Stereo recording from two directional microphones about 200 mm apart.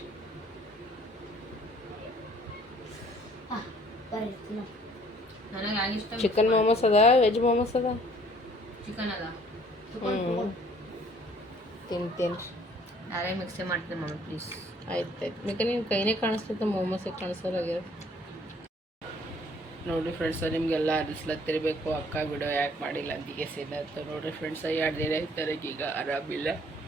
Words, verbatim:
chicken momos ಅದ veg momos ಅದ chicken ಅದ ತಿಂತೇನೆ ನಾಳೆ ಮಿಕ್ಸೇ ಮಾಡ್ತೀನಿ ಮಮ್ಮಿ ಪ್ಲೀಸ್ ಆಯ್ತು ಆಯ್ತು ಬೇಕಾ ನೀನು ಕೈನೇ ಕಾಣಿಸ್ತೈತೆ ಮೋಮೋಸೇ ಕಾಣಿಸೋದಾಗ್ಯದ ನೋಡಿರಿ ಫ್ರೆಂಡ್ಸ ನಿಮಗೆಲ್ಲ ಅನಿಸ್ಲತ್ತಿರಬೇಕು ಅಕ್ಕ ವಿಡಿಯೋ ಯಾಕೆ ಮಾಡಿಲ್ಲ ಅಂತಿಗೆ ಸೇನಾಯ್ತು ನೋಡಿರಿ ಫ್ರೆಂಡ್ಸ ಎರಡು ದಿನ ಇರ್ತಾರೆ ಈಗ ಆರಾಮಿಲ್ಲ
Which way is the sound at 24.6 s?
10° left (ahead or behind).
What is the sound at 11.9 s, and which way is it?
A child's voice, 15° left (ahead or behind).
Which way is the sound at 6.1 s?
35° left (ahead or behind).